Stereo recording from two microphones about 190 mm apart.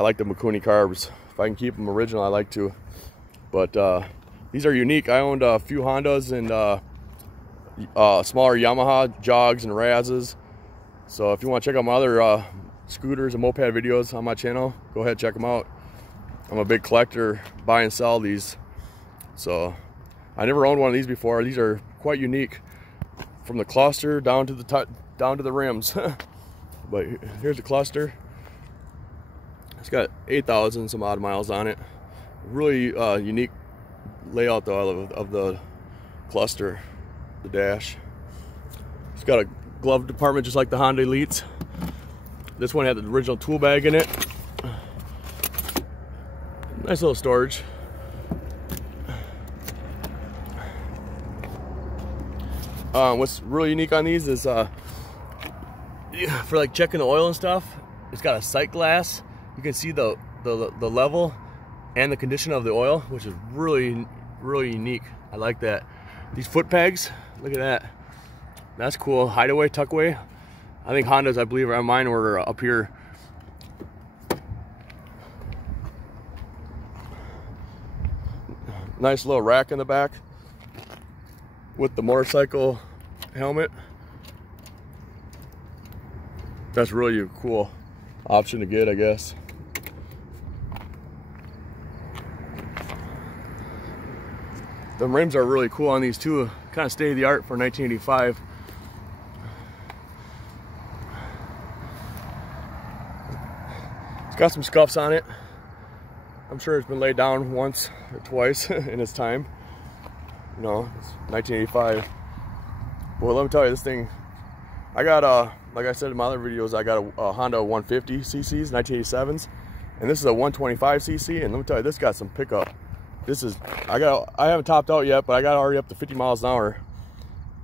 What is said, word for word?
I like the Mikuni carbs. If I can keep them original, I like to. But uh, these are unique. I owned a few Hondas and uh, uh, smaller Yamaha Jogs and Razes. So if you want to check out my other uh, scooters and moped videos on my channel, go ahead, check them out. I'm a big collector, buy and sell these. So I never owned one of these before. These are quite unique, from the cluster down to the t down to the rims. But here's the cluster. It's got eight thousand some odd miles on it. Really uh, unique layout though of, of the cluster, the dash. It's got a glove department just like the Honda Elites. This one had the original tool bag in it. Nice little storage. Um, what's really unique on these is uh, for like checking the oil and stuff, it's got a sight glass. You can see the, the, the level and the condition of the oil, which is really, really unique. I like that. These foot pegs, look at that. That's cool. Hideaway, tuckaway. I think Hondas, I believe, on mine were up here. Nice little rack in the back with the motorcycle helmet. That's really a cool option to get, I guess. The rims are really cool on these too. Kind of state of the art for nineteen eighty-five. It's got some scuffs on it. I'm sure it's been laid down once or twice in its time. You know, it's nineteen eighty-five. Well, let me tell you, this thing, I got a, like I said in my other videos, I got a, a Honda one fifty C Cs, nineteen eighty-sevens, and this is a one twenty-five C C, and let me tell you, this got some pickup. This is, I got, I haven't topped out yet, but I got already up to fifty miles an hour.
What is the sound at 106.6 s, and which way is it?
Speech, 10° left (ahead or behind).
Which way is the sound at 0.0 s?
Centre (ahead or behind).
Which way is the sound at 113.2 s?
10° left (ahead or behind).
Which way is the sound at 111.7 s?
15° right (ahead or behind).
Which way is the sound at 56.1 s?
Centre (ahead or behind).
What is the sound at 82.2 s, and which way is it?
Speech, 5° left (ahead or behind).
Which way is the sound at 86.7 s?
Centre (ahead or behind).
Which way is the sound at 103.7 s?
5° left (ahead or behind).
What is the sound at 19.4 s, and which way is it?
Speech, centre (ahead or behind).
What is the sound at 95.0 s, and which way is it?
Speech, centre (ahead or behind).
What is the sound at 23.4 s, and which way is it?
Speech, 5° left (ahead or behind).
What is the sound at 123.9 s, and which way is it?
Speech, 10° left (ahead or behind).